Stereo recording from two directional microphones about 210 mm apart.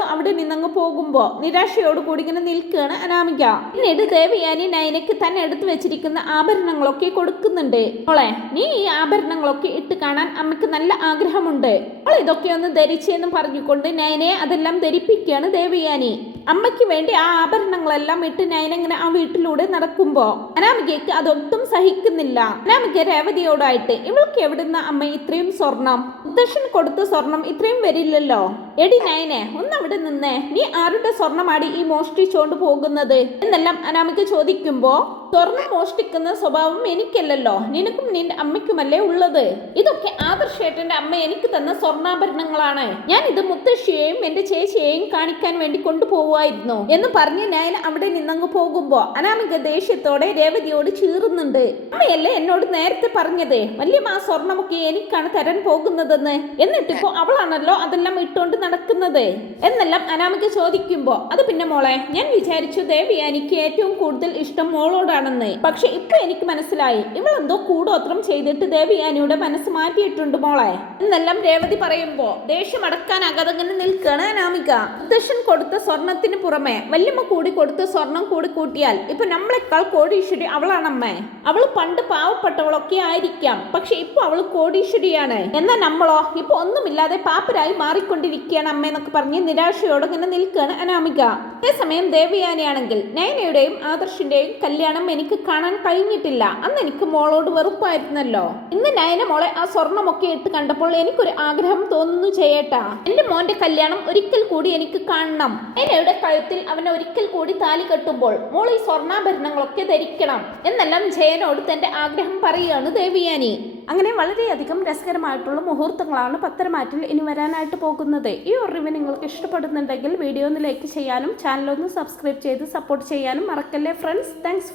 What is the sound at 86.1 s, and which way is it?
A woman's voice, 35° left (ahead or behind).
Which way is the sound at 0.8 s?
10° left (ahead or behind).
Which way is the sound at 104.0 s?
15° left (ahead or behind).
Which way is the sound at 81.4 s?
20° left (ahead or behind).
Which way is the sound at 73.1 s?
15° right (ahead or behind).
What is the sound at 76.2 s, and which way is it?
A woman's voice, 5° right (ahead or behind).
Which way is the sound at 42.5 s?
20° left (ahead or behind).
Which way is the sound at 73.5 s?
5° left (ahead or behind).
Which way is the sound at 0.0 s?
10° left (ahead or behind).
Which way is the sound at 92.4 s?
20° left (ahead or behind).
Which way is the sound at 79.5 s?
15° left (ahead or behind).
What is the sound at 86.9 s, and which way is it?
A woman's voice, 20° left (ahead or behind).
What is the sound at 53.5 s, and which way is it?
A woman's voice, 15° left (ahead or behind).